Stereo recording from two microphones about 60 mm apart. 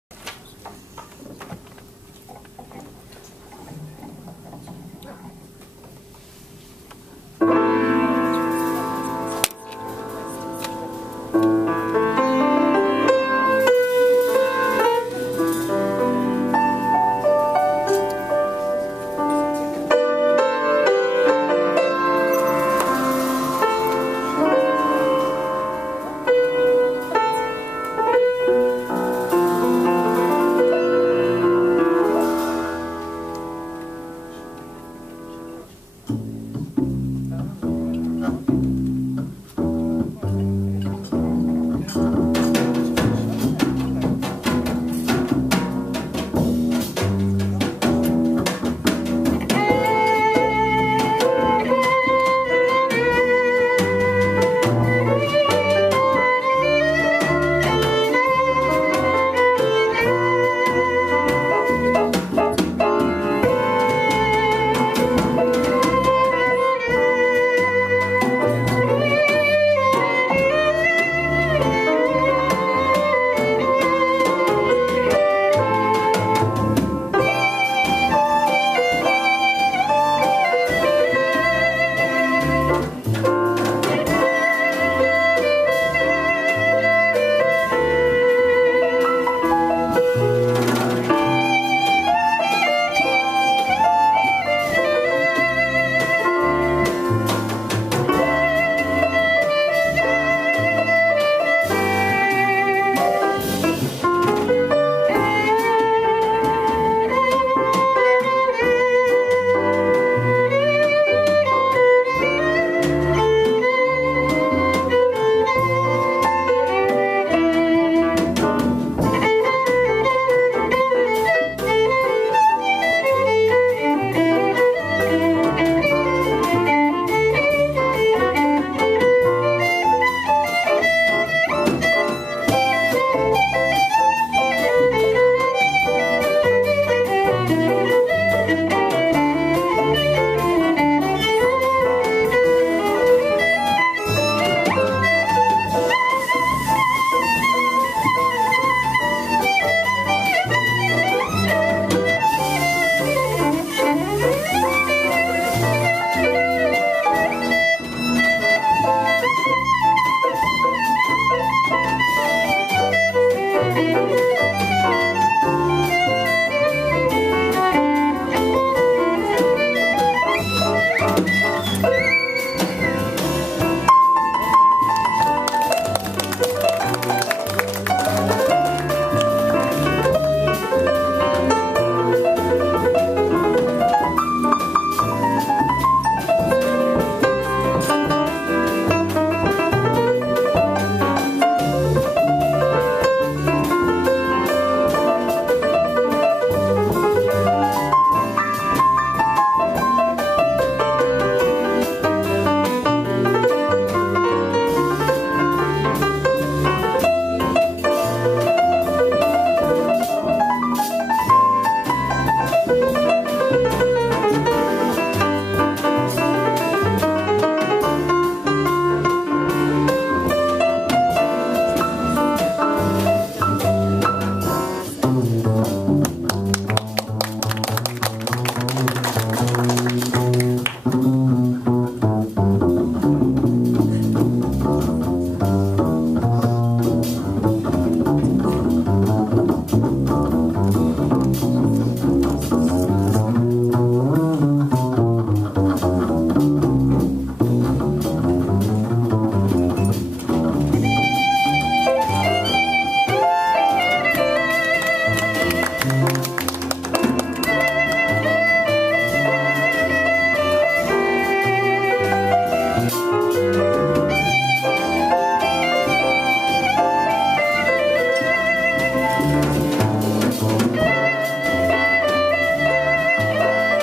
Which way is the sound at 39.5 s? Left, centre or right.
Centre.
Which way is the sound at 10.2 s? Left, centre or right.
Left.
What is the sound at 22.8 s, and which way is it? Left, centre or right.
Music, centre.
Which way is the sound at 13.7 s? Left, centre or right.
Centre.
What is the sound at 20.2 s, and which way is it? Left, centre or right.
Music, centre.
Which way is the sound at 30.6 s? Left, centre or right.
Centre.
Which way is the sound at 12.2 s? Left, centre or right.
Centre.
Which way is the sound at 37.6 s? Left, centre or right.
Centre.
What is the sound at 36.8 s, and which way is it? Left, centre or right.
Pizzicato, centre.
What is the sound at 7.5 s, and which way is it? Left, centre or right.
Music, centre.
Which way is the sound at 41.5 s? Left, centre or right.
Centre.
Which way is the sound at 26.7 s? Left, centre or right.
Left.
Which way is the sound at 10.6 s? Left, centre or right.
Centre.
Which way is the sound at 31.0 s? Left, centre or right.
Centre.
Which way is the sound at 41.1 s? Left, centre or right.
Centre.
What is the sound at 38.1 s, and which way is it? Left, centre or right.
Music, centre.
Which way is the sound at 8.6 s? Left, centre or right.
Centre.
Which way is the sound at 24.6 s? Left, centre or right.
Centre.